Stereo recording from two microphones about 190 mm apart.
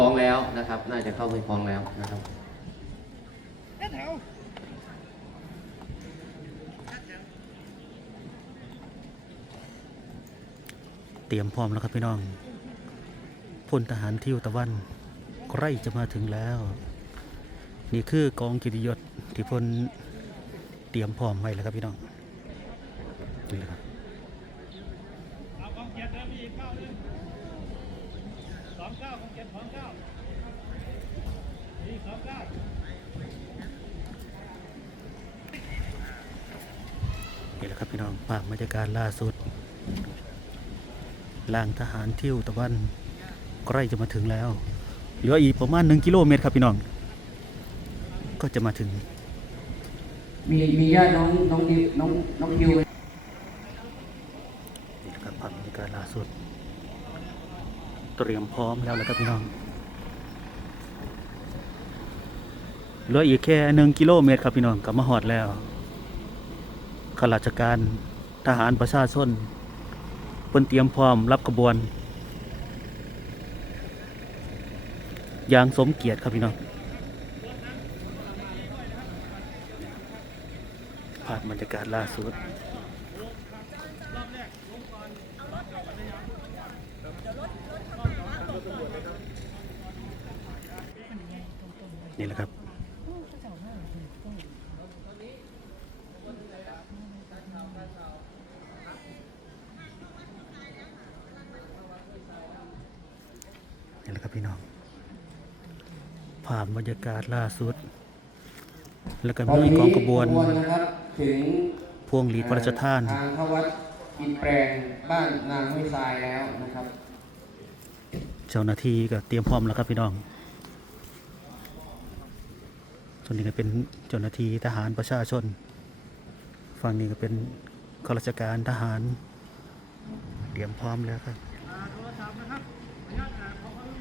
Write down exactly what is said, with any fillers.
ฟ้องแล้วนะครับน่าจะเข้าไปฟ้องแล้วนะครับเตรียมพร้อมแล้วครับพี่น้องพลทหารทิวตะวันใกล้จะมาถึงแล้วนี่คือกองเกียรติยศที่พลเตรียมพร้อมไว้แล้วครับพี่น้องนี่แหละครับเอากองเกียรติเดิมอีกเก้าหนึ่งสองเก้ากองเกียรติสองเก้าอีกสองเก้านี่แหละครับพี่น้องภาพบรรยากาศล่าสุดล่างทหารทิวตะวันใกล้จะมาถึงแล้วเหลืออีกประมาณหนึ่งกิโลเมตรครับพี่น้องก็จะมาถึงมีมีญาติน้องน้องน้องน้องทิวนี่ครับภาพบรรยากาศล่าสุดเตรียมพร้อมแล้วแล้วครับพี่น้องเหลืออีกแค่หนึ่งกิโลเมตรครับพี่น้องกลับมาหอดแล้วข้าราชการทหารประชาชนเพิ่นเตรียมพร้อมรับขบวนอย่างสมเกียรติครับพี่น้องภาพบรรยากาศล่าสุดนี่แหละครับนี่แหละครับพี่น้องภาพบรรยากาศล่าสุดแล้วก็มีกองขบวนพวงหลีดพระราชทานทางเข้าวัดกินแปลงบ้านนางห้วยทรายแล้วนะครับเจ้าหน้าที่ก็เตรียมพร้อมแล้วครับพี่น้องส่วนนี้ก็เป็นเจ้าหน้าที่ทหารประชาชนฝั่งนี้ก็เป็นข้าราชการทหารเตรียมพร้อมแล้วครับ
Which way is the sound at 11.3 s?
Centre (ahead or behind).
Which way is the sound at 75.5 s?
5° right (ahead or behind).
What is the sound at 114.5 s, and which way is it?
Speech, 5° right (ahead or behind).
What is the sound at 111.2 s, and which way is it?
Speech, 20° right (ahead or behind).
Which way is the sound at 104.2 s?
Centre (ahead or behind).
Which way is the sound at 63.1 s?
5° right (ahead or behind).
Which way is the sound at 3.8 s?
5° left (ahead or behind).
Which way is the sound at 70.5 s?
10° left (ahead or behind).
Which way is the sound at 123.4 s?
5° right (ahead or behind).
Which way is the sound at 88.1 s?
70° right (ahead or behind).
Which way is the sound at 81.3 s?
Centre (ahead or behind).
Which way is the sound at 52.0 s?
15° left (ahead or behind).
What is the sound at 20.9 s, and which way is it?
Speech, centre (ahead or behind).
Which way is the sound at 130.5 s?
5° right (ahead or behind).